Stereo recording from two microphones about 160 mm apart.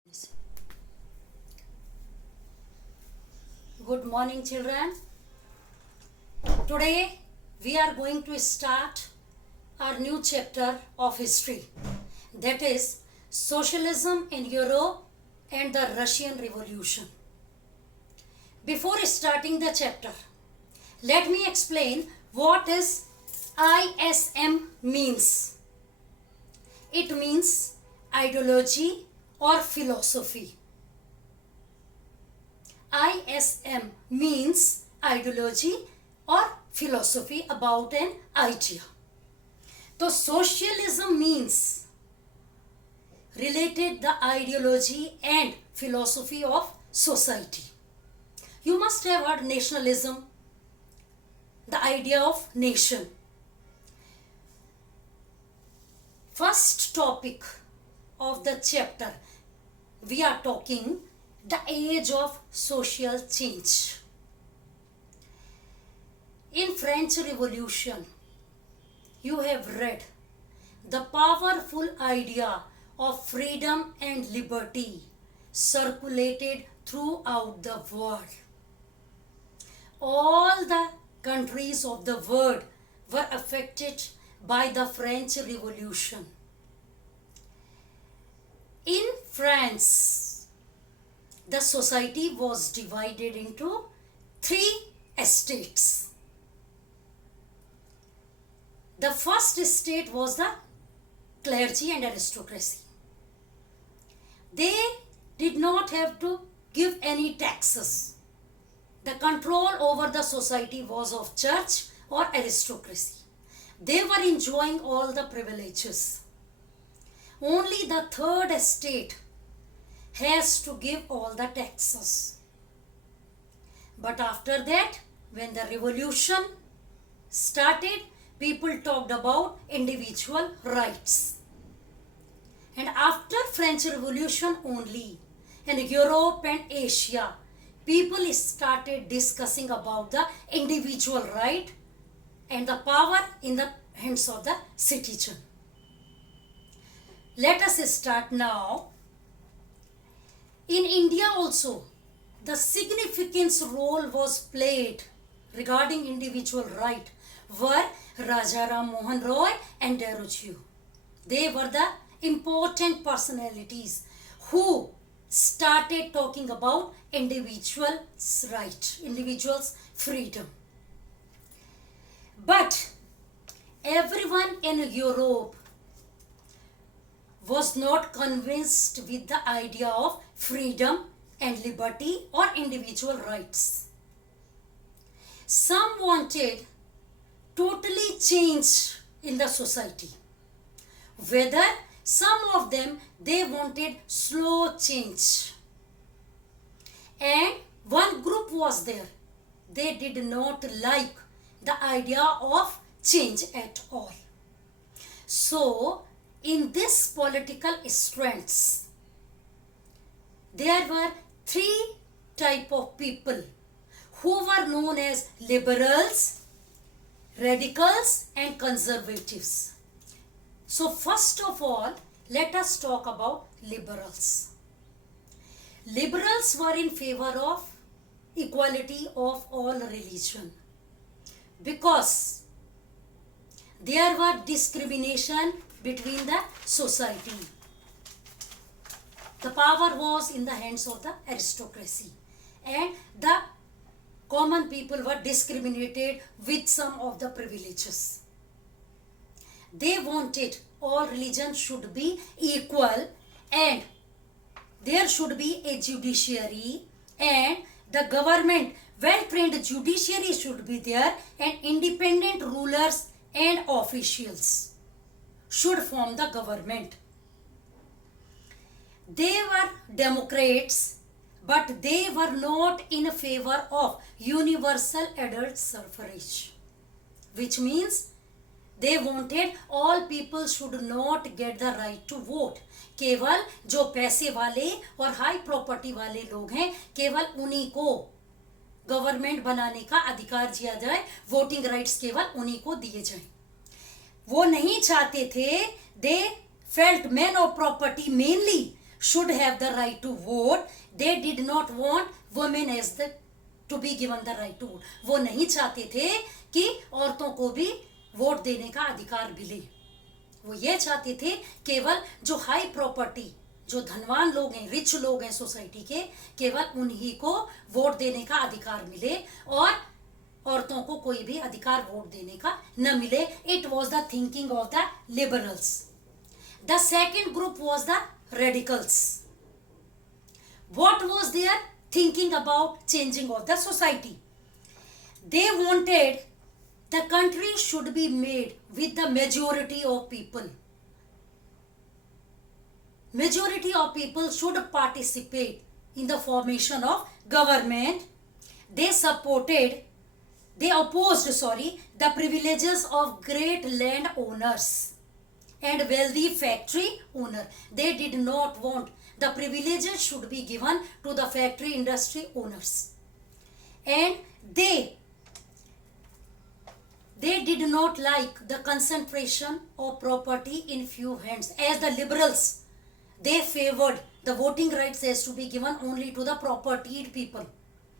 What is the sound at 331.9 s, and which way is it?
A woman's voice, 15° right (ahead or behind).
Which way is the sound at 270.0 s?
15° right (ahead or behind).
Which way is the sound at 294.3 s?
15° right (ahead or behind).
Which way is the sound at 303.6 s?
20° right (ahead or behind).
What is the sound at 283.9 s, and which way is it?
A woman's voice, 20° right (ahead or behind).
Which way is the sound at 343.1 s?
15° right (ahead or behind).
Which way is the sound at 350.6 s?
15° right (ahead or behind).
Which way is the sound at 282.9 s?
15° right (ahead or behind).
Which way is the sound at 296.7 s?
15° right (ahead or behind).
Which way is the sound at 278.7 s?
20° right (ahead or behind).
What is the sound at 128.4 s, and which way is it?
A woman's voice, 20° right (ahead or behind).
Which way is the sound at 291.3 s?
15° right (ahead or behind).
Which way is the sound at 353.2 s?
20° right (ahead or behind).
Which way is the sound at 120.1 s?
15° right (ahead or behind).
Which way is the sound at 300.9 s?
15° right (ahead or behind).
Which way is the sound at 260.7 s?
15° right (ahead or behind).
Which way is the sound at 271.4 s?
15° right (ahead or behind).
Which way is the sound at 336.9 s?
15° right (ahead or behind).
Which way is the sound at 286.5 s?
15° right (ahead or behind).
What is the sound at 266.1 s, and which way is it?
Speech, 15° right (ahead or behind).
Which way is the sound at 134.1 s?
20° right (ahead or behind).